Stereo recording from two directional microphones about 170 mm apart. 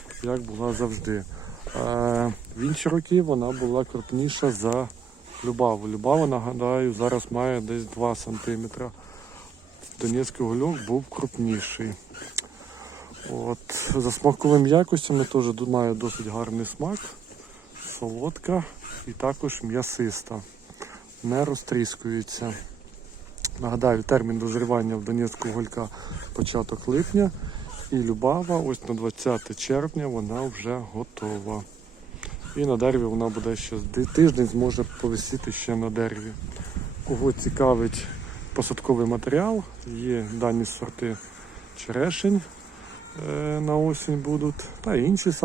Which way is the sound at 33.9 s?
20° right (ahead or behind).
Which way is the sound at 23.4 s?
15° right (ahead or behind).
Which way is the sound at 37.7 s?
10° left (ahead or behind).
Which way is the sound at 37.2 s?
20° left (ahead or behind).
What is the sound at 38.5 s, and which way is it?
Speech, 10° right (ahead or behind).